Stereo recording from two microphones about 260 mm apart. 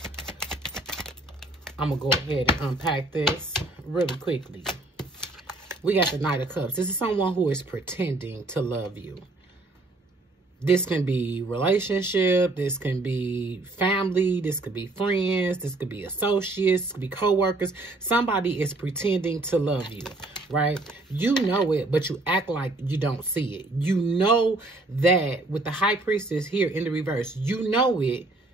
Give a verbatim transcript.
I'm going to go ahead and unpack this really quickly. We got the Knight of Cups. This is someone who is pretending to love you. This can be relationship. This can be family. This could be friends. This could be associates. This could be co-workers. Somebody is pretending to love you, right? You know it, but you act like you don't see it. You know that with the High Priestess here in the reverse, you know it,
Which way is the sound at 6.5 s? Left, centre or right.
Centre.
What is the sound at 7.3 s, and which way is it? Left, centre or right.
Speech, centre.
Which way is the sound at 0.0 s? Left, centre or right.
Centre.